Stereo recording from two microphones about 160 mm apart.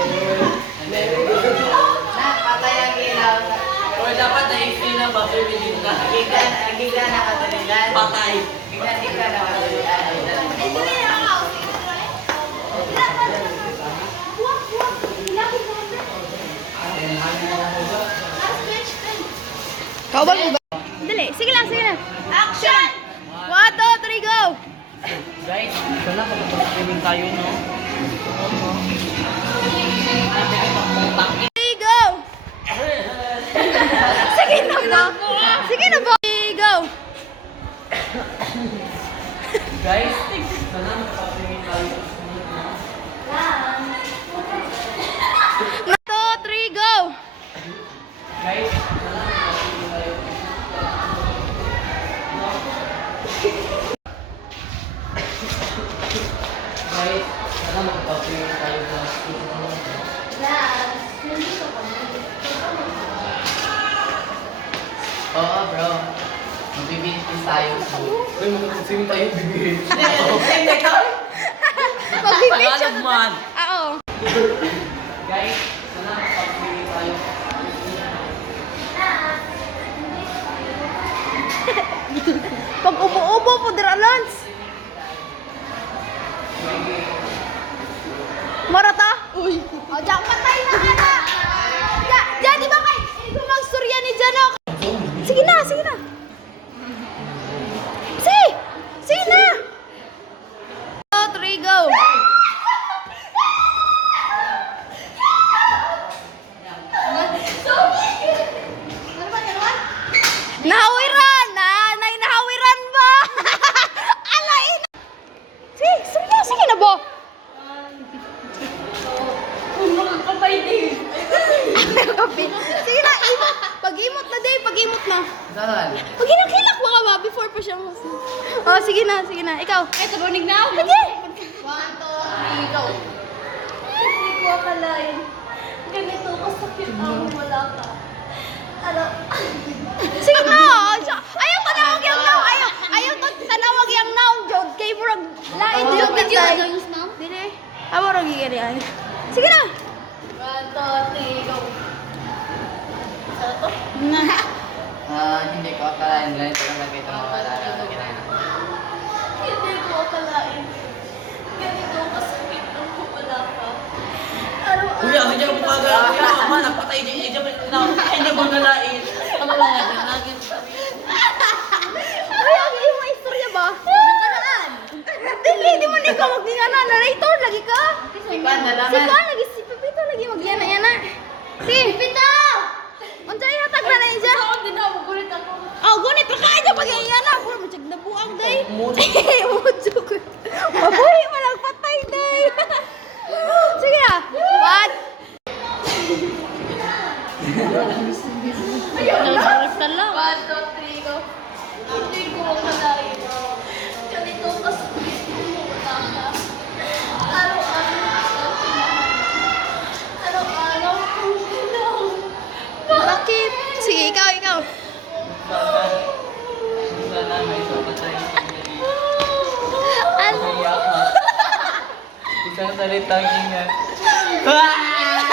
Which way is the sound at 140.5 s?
Centre (ahead or behind).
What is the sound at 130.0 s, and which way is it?
A woman's voice, 55° right (ahead or behind).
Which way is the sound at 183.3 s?
10° left (ahead or behind).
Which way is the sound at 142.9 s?
45° right (ahead or behind).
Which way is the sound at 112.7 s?
10° right (ahead or behind).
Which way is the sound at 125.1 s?
45° left (ahead or behind).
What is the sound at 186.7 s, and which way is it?
Children playing, 25° left (ahead or behind).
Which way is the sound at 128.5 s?
20° left (ahead or behind).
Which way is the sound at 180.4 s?
15° right (ahead or behind).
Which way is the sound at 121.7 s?
25° left (ahead or behind).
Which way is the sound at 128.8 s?
Centre (ahead or behind).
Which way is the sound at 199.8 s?
45° right (ahead or behind).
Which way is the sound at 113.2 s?
5° right (ahead or behind).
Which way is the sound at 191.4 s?
15° left (ahead or behind).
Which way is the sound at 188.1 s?
40° left (ahead or behind).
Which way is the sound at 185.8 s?
35° left (ahead or behind).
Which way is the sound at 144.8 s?
Centre (ahead or behind).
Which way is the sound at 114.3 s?
10° left (ahead or behind).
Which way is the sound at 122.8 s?
20° left (ahead or behind).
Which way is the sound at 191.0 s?
5° left (ahead or behind).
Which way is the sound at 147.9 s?
5° right (ahead or behind).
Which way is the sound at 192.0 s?
30° left (ahead or behind).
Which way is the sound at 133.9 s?
60° right (ahead or behind).